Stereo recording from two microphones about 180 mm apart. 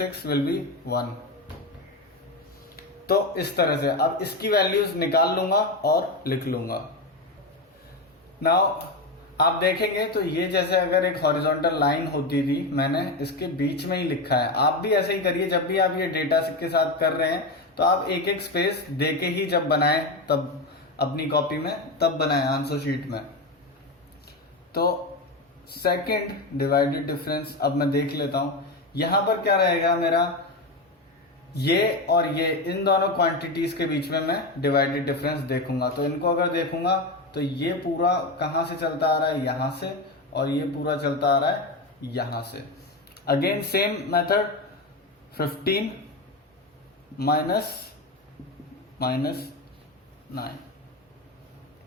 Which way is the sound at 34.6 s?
65° left (ahead or behind).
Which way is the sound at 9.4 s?
65° left (ahead or behind).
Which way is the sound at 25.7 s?
60° left (ahead or behind).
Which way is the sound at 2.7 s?
60° left (ahead or behind).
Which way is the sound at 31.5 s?
65° left (ahead or behind).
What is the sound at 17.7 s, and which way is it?
Speech, 65° left (ahead or behind).